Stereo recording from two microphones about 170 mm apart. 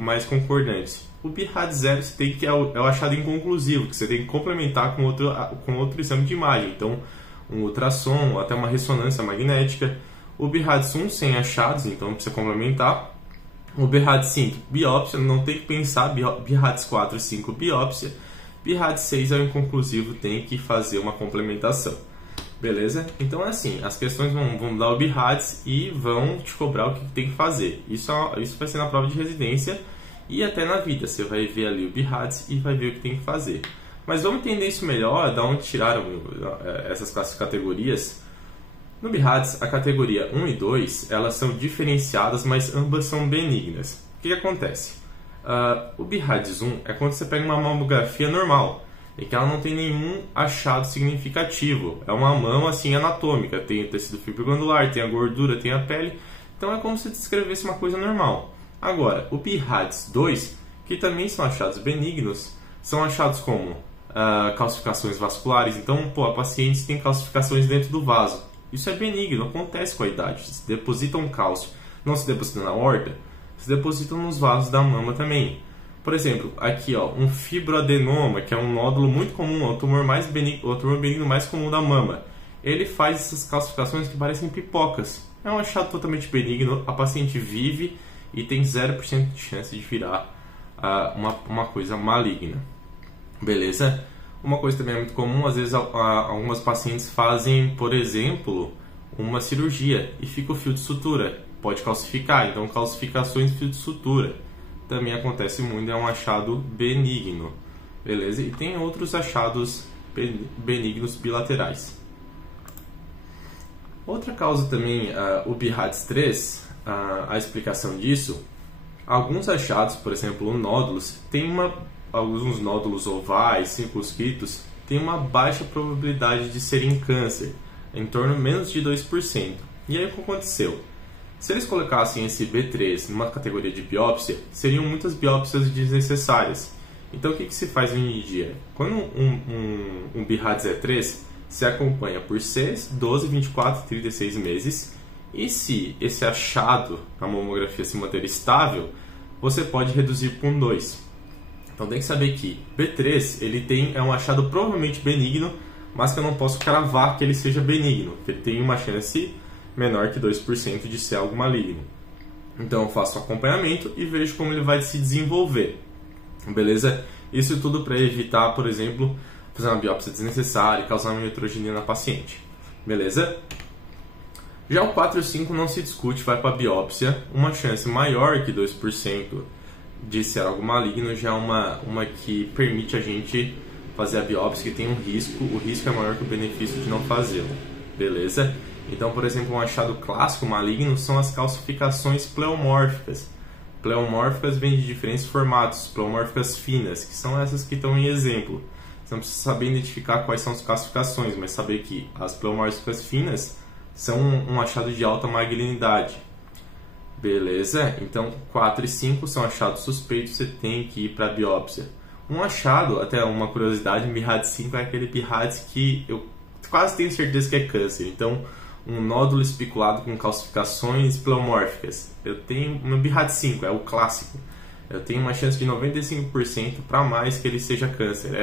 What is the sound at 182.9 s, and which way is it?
Speech, 15° left (ahead or behind).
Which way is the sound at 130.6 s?
15° left (ahead or behind).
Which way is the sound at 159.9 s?
15° left (ahead or behind).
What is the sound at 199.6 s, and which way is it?
Speech, 15° left (ahead or behind).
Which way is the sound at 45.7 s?
15° left (ahead or behind).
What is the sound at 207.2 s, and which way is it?
Speech, 15° left (ahead or behind).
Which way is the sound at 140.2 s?
15° left (ahead or behind).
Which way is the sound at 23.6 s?
10° left (ahead or behind).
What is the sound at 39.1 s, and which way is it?
Speech, 15° left (ahead or behind).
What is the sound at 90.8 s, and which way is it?
Speech, 10° left (ahead or behind).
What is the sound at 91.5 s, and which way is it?
Speech, 10° left (ahead or behind).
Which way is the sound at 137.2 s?
15° left (ahead or behind).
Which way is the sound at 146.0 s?
10° left (ahead or behind).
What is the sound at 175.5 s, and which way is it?
Speech, 10° left (ahead or behind).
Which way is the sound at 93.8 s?
15° left (ahead or behind).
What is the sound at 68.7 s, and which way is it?
Speech, 10° left (ahead or behind).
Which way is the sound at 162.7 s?
15° left (ahead or behind).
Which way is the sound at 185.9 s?
15° left (ahead or behind).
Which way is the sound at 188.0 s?
10° left (ahead or behind).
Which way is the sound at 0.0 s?
15° left (ahead or behind).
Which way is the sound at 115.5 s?
15° left (ahead or behind).